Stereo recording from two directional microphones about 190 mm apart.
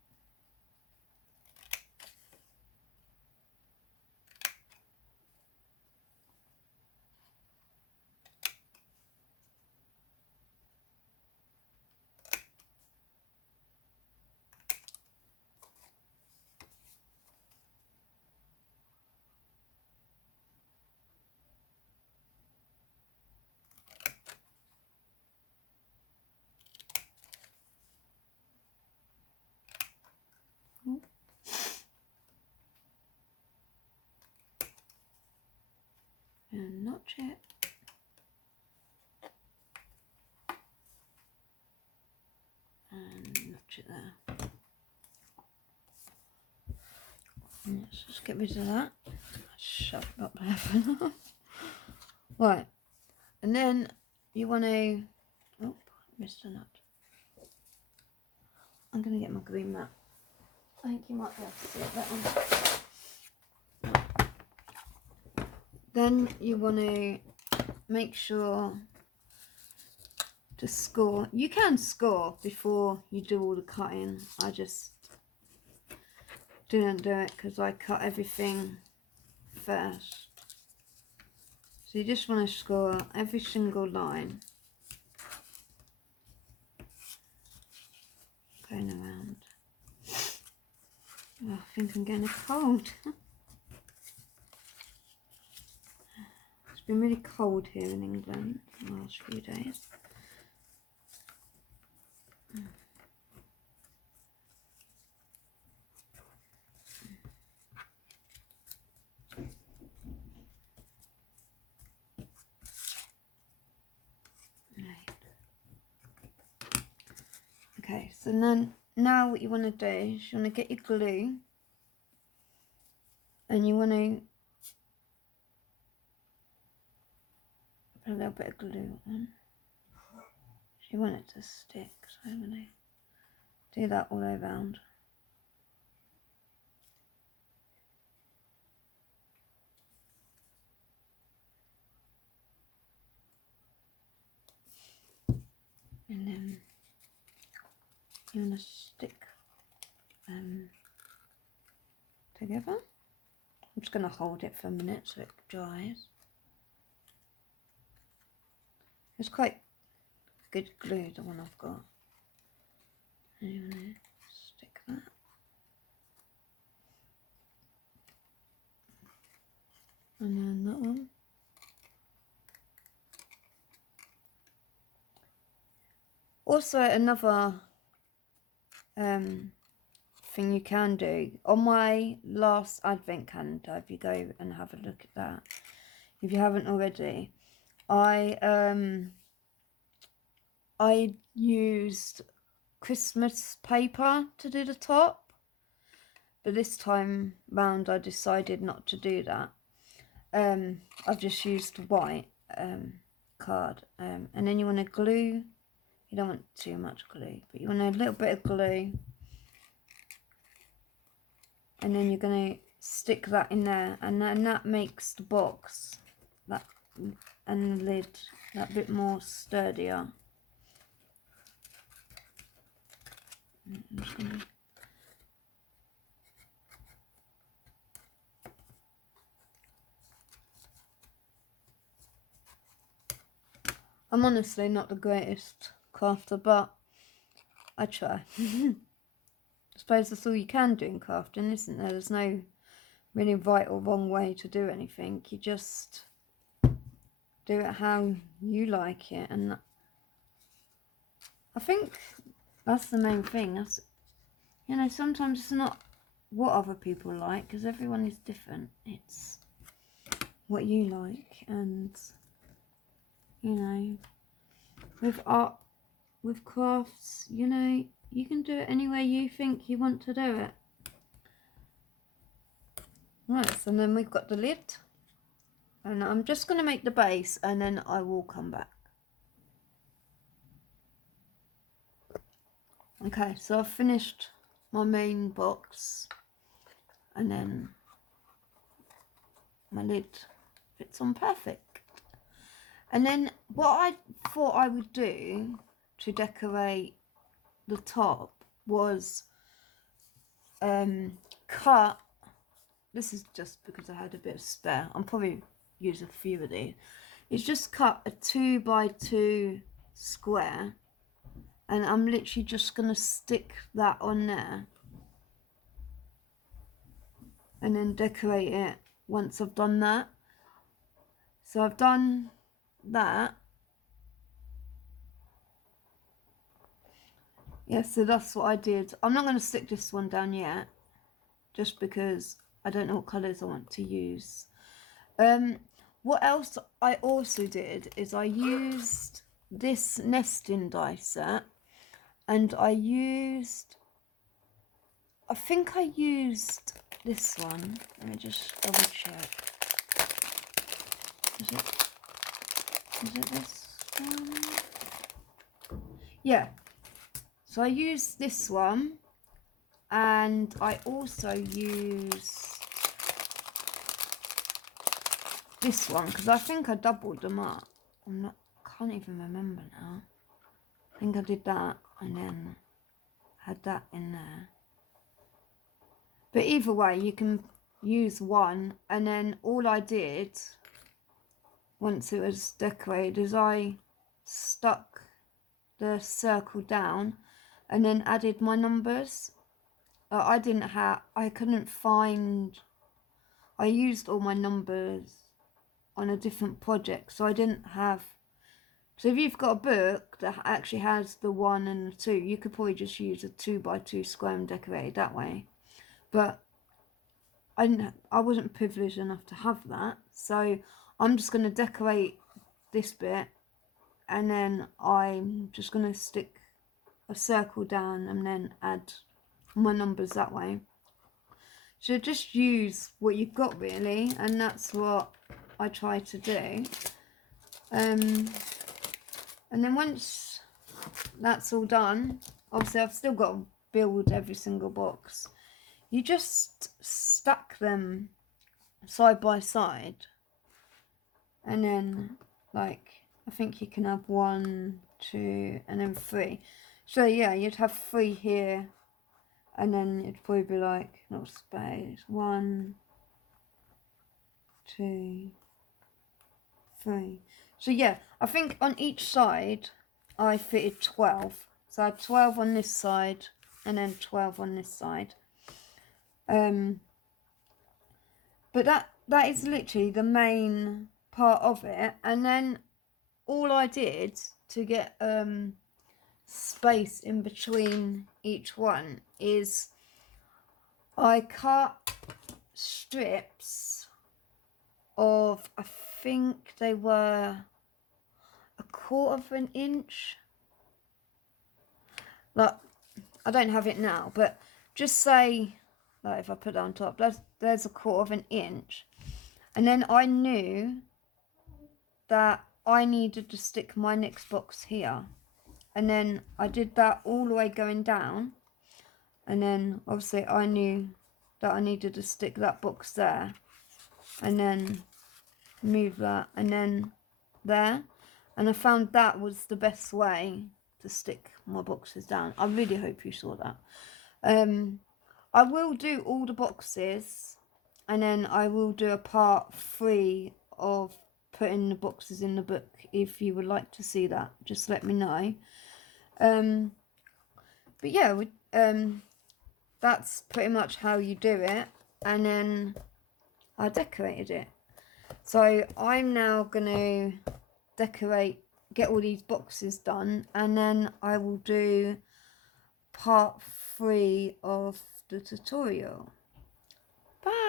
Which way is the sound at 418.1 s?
30° left (ahead or behind).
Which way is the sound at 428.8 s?
25° left (ahead or behind).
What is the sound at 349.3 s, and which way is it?
Crumpling, 10° left (ahead or behind).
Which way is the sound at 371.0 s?
30° left (ahead or behind).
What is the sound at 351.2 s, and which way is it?
Crumpling, 5° left (ahead or behind).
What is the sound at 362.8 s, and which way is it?
Camera, 20° left (ahead or behind).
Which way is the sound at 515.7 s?
40° left (ahead or behind).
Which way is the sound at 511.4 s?
40° left (ahead or behind).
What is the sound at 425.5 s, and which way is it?
Speech, 35° left (ahead or behind).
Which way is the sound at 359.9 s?
40° left (ahead or behind).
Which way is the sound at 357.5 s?
35° left (ahead or behind).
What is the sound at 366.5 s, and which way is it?
Speech, 35° left (ahead or behind).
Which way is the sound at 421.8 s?
35° left (ahead or behind).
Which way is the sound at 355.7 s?
15° left (ahead or behind).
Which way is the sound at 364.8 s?
20° left (ahead or behind).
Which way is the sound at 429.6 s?
40° left (ahead or behind).